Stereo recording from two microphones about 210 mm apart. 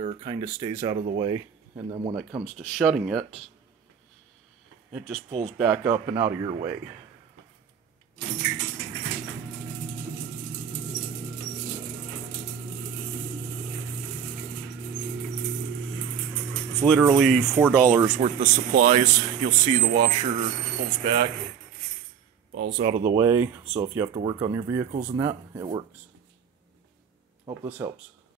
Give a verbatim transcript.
Air kind of stays out of the way, and then when it comes to shutting it, it just pulls back up and out of your way. It's literally four dollars worth of supplies. You'll see the washer pulls back, falls out of the way, so if you have to work on your vehicles and that, it works. Hope this helps.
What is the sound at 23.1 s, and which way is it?
Speech, 15° right (ahead or behind).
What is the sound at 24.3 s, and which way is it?
Speech, 15° right (ahead or behind).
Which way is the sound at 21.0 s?
25° right (ahead or behind).